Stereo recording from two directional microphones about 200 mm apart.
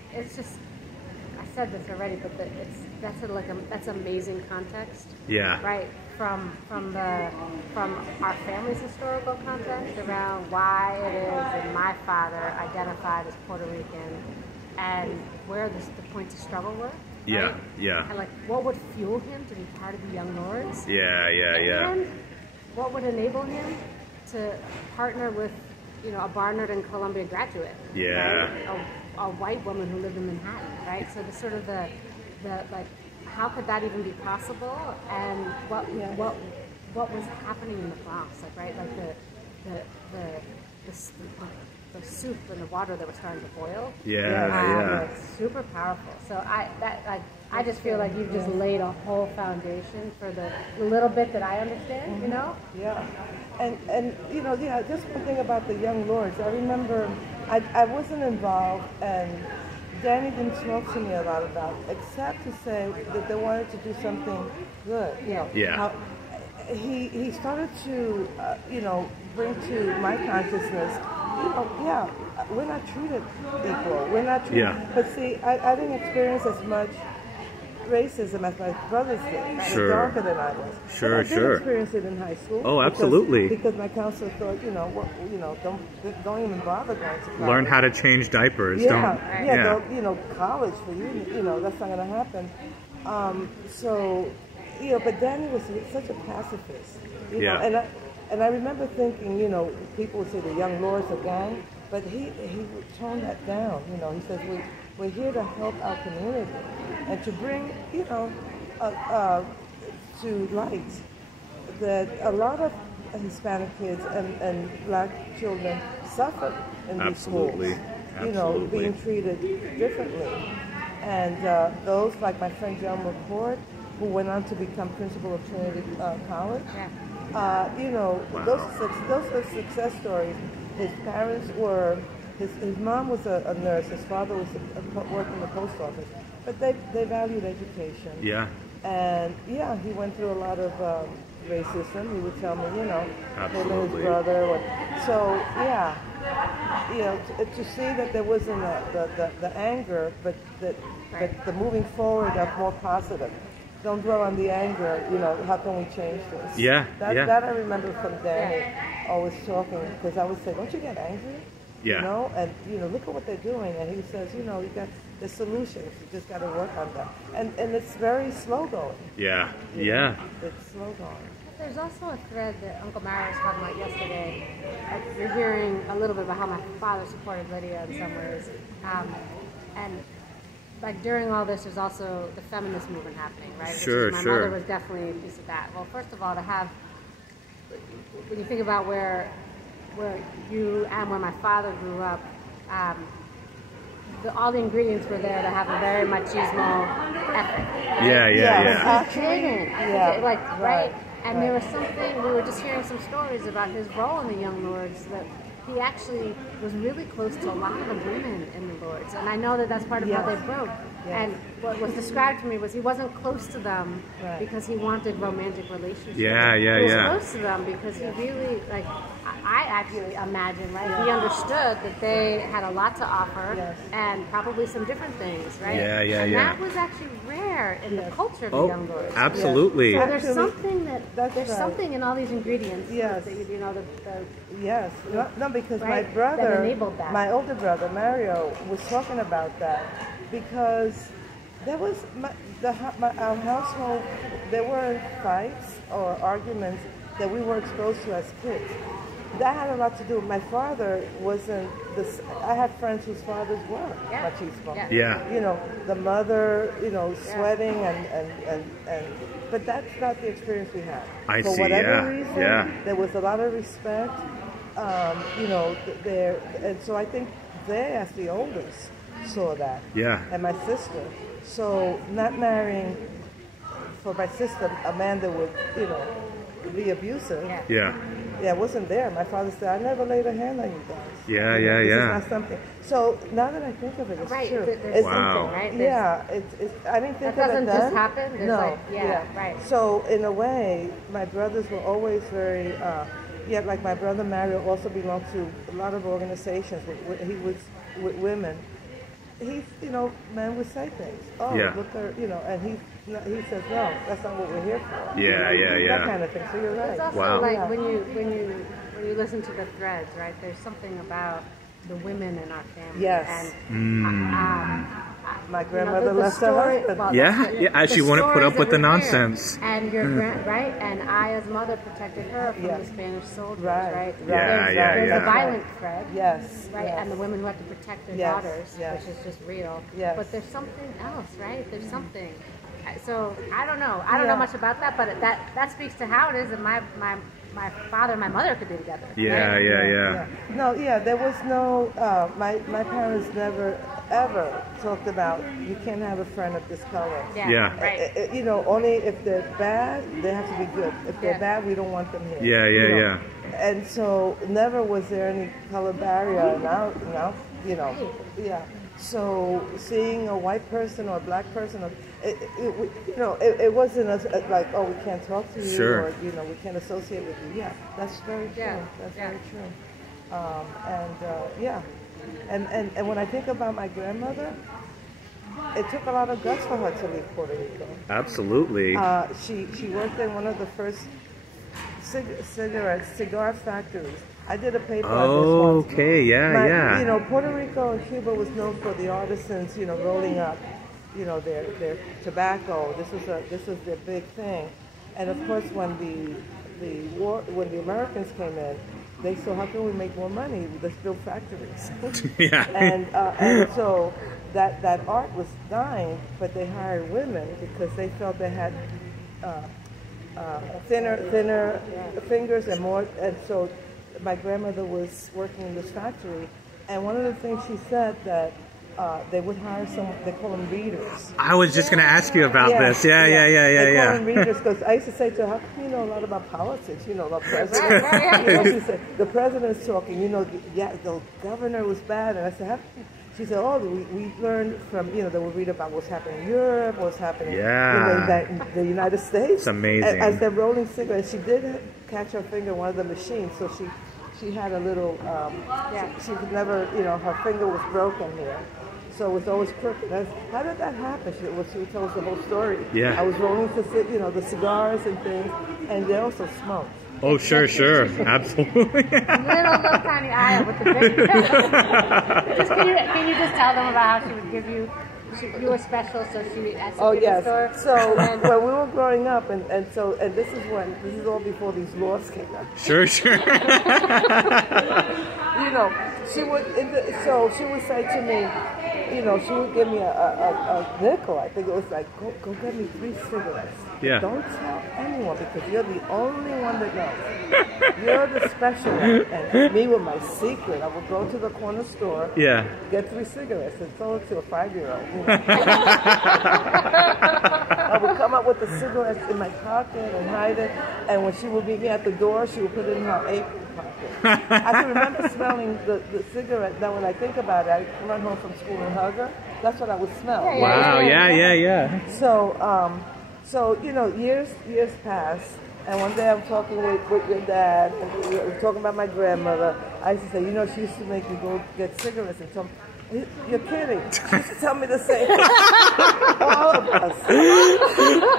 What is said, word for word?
It's just, I said this already, but the, it's that's a, like a, that's amazing context. Yeah. Right from from the from our family's historical context around why it is that my father identified as Puerto Rican and where the, the points of struggle were. Yeah, right? yeah. And like, what would fuel him to be part of the Young Lords? Yeah, yeah, and yeah. And what would enable him to partner with, you know, a Barnard and Columbia graduate? Yeah. Right? A, a white woman who lived in Manhattan, right? So the sort of the, the like, how could that even be possible? And what, yeah. what, what was happening in the Bronx? Like, right, like the, the, the, the, the the soup and the water that was starting to boil. Yeah, um, yeah. It's super powerful. So I that like I just feel like you've just laid a whole foundation for the little bit that I understand, mm-hmm. you know? Yeah. And and you know, yeah, just one thing about the Young Lords. I remember I I wasn't involved, and Danny didn't talk to me a lot about it, except to say that they wanted to do something good. You know, yeah. How, he he started to uh, you know, bring to my consciousness, you know, yeah, we're not treated equal. We're not treated. Yeah. But see, I, I didn't experience as much racism as my brothers did. Sure. Darker than I was. Sure, I did sure. experience it in high school. Oh, absolutely. Because, because my counselor thought, you know, what, you know, don't don't even bother going to college. Learn how to change diapers. Yeah, don't, yeah. yeah. Don't, you know, college for you, you know, that's not going to happen. Um, so, you know, but Danny was such a pacifist. You yeah. know, and I, And I remember thinking, you know, people would say the Young Lords are gang, but he he toned that down. You know, he says we we're here to help our community and to bring, you know, uh, uh, to light that a lot of Hispanic kids and, and black children suffer in these Absolutely. schools. Absolutely. You know, being treated differently, and uh, those like my friend John McCord, who went on to become principal of Trinity uh, College. Yeah. Uh, you know, wow. those those are success stories. His parents were, his, his mom was a, a nurse, his father was a, a, worked in the post office, but they, they valued education. Yeah. And yeah, he went through a lot of um, racism. He would tell me, you know, him and his brother. Or, so yeah, you know, to, to see that there wasn't a, the, the the anger, but that right. but the moving forward of more positive. Don't dwell on the anger, you know, how can we change this? Yeah, that, yeah. That I remember from Danny always talking, because I would say, don't you get angry? Yeah. You know, and, you know, look at what they're doing. And he says, you know, you got the solutions. You just got to work on them. And and it's very slow going. Yeah, you yeah. know? It's slow going. There's also a thread that Uncle Mario was talking about yesterday. Like you're hearing a little bit about how my father supported Lydia in some ways. Um, and... Like during all this, there's also the feminist movement happening, right? Sure, Which is, my sure. mother was definitely a piece of that. Well, first of all, to have, when you think about where, where you and where my father grew up, um, the, all the ingredients were there to have a very machismo ethic. Right? Yeah, yeah, yeah. yeah. Actually, yeah. Like right, right. and right. there was something. We were just hearing some stories about his role in the Young Lords that. He actually was really close to a lot of the women in the Lords, and I know that that's part of yes. how they broke. Yes. And what was described to me was he wasn't close to them right. because he wanted romantic relationships. Yeah, yeah, he was yeah. close to them because he really, like, I actually imagine, right? Yeah. He understood that they had a lot to offer yes. and probably some different things, right? Yeah, yeah, and yeah. that was actually rare in yes. the culture of the oh, Young Lords. Absolutely. Yes. So there's something that that's there's right. something in all these ingredients. Yes. That, you know, the, the yes. No, no because right? my brother, my older brother Mario, was talking about that because there was my, the my, our household. There were fights or arguments that we were exposed to as kids. That had a lot to do. My father wasn't this. I had friends whose fathers were yeah. machismo. Yeah. yeah. You know, the mother, you know, sweating yeah. and, and, and, and, but that's not the experience we had. I For see, whatever yeah. reason, yeah. there was a lot of respect, um, you know, there. And so I think they, as the oldest, saw that. Yeah. And my sister. So not marrying for my sister, Amanda would, you know, be abusive. Yeah. Yeah. Yeah, it wasn't there. My father said, I never laid a hand on you guys. Yeah, yeah, this yeah. Is not something. So now that I think of it, it's right, true. There's it's wow. Right? There's, yeah, it's, it's, I didn't think that of it then. That doesn't just happen? There's no. Like, yeah, yeah, right. So in a way, my brothers were always very, uh, yet like my brother Mario also belonged to a lot of organizations. With, he was with women. He's, you know, men would say things. Oh, yeah. Look at, you know, and he he says, no, that's not what we're here for. Yeah, yeah, yeah. That kind of thing. So you're right. It's also wow. like yeah. when you when you when you listen to the threads, right? There's something about the women in our family. Yes. And mm. um, my grandmother you know, the, the left story, her husband. Well, yeah, the, yeah. I actually want to put up with the nonsense. And your grand, right? And I, as mother, protected her from yeah. the Spanish soldiers, right? right? Yeah, there's, yeah, There's yeah. a violent thread. Yes. Right. Yes. And the women who have to protect their yes. daughters, yes. which is just real. Yes. But there's something else, right? There's something. So I don't know. I don't yeah. know much about that, but that that speaks to how it is that my my my father and my mother could be together. Yeah, right? yeah, yeah, yeah. No, yeah. There was no. Uh, my my parents never ever talked about you can't have a friend of this color. Yeah, yeah. Right. It, it, you know, only if they're bad, they have to be good. If they're yeah. bad, we don't want them here. Yeah, yeah, you know? yeah. And so never was there any color barrier. Now, now, you know, yeah. So seeing a white person or a black person, or, it, it, it, you know, it, it wasn't a, like, oh, we can't talk to you, sure. or you know, we can't associate with you. Yeah, that's very true. Yeah. That's yeah. very true. Um, and uh, yeah, and, and and when I think about my grandmother, it took a lot of guts for her to leave Puerto Rico. Absolutely. Uh, she she worked in one of the first cig cigarette cigar factories. I did a paper oh, on this okay, yeah, My, yeah. You know, Puerto Rico and Cuba was known for the artisans, you know, rolling up, you know, their their tobacco. This was a this was their big thing, and of course, when the the war when the Americans came in, they said, how can we make more money? Let's build factories. yeah. And uh, and so that that art was dying, but they hired women because they felt they had. Uh, uh, thinner thinner fingers and more, and so. My grandmother was working in this factory, and one of the things she said that uh, they would hire some, they call them readers. I was just going to ask you about yeah, this. Yeah, yeah, yeah, yeah, yeah. They yeah. call them readers because I used to say to her, how come you know a lot about politics? You know, the president, you know, she said, the president's talking, you know, the, yeah, the governor was bad. And I said, how come? She said, oh, we, we learned from, you know, they would read about what's happening in Europe, what's happening yeah. in, the, in the United States. It's amazing. As they're rolling cigarettes, she did catch her finger in one of the machines, so she she had a little, um, yeah. she, she could never, you know, her finger was broken here. So it was always crooked. Was, how did that happen? She, well, she would tell us the whole story. Yeah. I was rolling the, you know, the cigars and things, and they also smoked. Oh, sure, sure. Absolutely. Little, little tiny eye with the big. just, can, you, can you just tell them about how she would give you, she, you were special, so she at oh, yes. store? So and when we were growing up, and, and so, and this is when, this is all before these laws came out. Sure, sure. You know, she would, in the, so she would say to me, you know, she would give me a, a, a nickel. I think it was like, go, go get me three cigarettes. Yeah. Don't tell anyone because you're the only one that knows. You're the special one. And me with my secret, I would go to the corner store, yeah, get three cigarettes and sell it to a five-year-old. You know? I would come up with the cigarettes in my pocket and hide it. And when she would meet me at the door, she would put it in her apron pocket. I can remember smelling the, the cigarette. Now, when I think about it, I run home from school and hug her. That's what I would smell. Wow, yeah, yeah, yeah. So, um, so you know, years years pass, and one day I'm talking with, with your dad, and we were talking about my grandmother. I used to say, you know, she used to make me go get cigarettes and tell me, you're kidding. She used to tell me the same. All of us.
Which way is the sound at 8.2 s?
15° left (ahead or behind).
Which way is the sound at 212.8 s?
15° left (ahead or behind).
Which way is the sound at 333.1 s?
20° left (ahead or behind).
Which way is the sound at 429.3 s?
10° right (ahead or behind).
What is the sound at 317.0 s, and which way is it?
A man's voice, 15° left (ahead or behind).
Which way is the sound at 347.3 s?
15° left (ahead or behind).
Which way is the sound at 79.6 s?
15° left (ahead or behind).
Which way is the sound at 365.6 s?
15° left (ahead or behind).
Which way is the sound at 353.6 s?
5° right (ahead or behind).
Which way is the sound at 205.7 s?
15° left (ahead or behind).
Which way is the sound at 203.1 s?
15° left (ahead or behind).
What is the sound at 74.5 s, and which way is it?
A man's voice, 15° left (ahead or behind).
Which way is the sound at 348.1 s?
5° right (ahead or behind).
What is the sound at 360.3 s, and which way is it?
Speech, 5° right (ahead or behind).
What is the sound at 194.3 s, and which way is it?
Speech, 15° left (ahead or behind).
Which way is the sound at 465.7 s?
15° left (ahead or behind).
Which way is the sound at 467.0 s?
5° right (ahead or behind).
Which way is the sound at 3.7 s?
15° left (ahead or behind).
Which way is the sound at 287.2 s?
15° left (ahead or behind).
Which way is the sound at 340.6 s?
Centre (ahead or behind).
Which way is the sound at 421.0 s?
15° left (ahead or behind).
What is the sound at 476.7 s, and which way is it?
A man's voice, 10° right (ahead or behind).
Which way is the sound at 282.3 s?
Centre (ahead or behind).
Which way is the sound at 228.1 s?
15° left (ahead or behind).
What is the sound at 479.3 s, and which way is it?
A man's voice, 10° right (ahead or behind).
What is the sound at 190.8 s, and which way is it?
Speech, 15° left (ahead or behind).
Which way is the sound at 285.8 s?
5° right (ahead or behind).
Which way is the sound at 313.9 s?
15° left (ahead or behind).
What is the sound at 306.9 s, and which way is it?
A man's voice, 15° left (ahead or behind).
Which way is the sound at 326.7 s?
15° left (ahead or behind).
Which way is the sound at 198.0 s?
15° left (ahead or behind).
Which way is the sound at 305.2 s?
15° left (ahead or behind).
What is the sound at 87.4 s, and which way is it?
A man's voice, 15° left (ahead or behind).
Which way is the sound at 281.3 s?
15° left (ahead or behind).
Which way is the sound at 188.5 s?
15° left (ahead or behind).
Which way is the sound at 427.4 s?
15° left (ahead or behind).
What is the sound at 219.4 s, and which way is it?
Speech, 15° left (ahead or behind).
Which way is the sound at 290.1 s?
Centre (ahead or behind).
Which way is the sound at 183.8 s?
15° left (ahead or behind).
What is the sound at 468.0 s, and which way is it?
A woman's voice, 20° left (ahead or behind).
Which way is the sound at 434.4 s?
5° right (ahead or behind).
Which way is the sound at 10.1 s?
15° left (ahead or behind).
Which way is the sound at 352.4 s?
15° left (ahead or behind).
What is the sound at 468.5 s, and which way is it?
A man's voice, 5° right (ahead or behind).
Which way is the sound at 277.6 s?
15° left (ahead or behind).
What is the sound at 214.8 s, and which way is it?
Speech, 15° left (ahead or behind).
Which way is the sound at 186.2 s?
15° left (ahead or behind).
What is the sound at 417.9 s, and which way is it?
Speech, 5° right (ahead or behind).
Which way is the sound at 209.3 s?
15° left (ahead or behind).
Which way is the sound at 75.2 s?
5° right (ahead or behind).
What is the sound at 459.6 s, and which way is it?
Speech, 15° left (ahead or behind).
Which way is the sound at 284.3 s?
15° left (ahead or behind).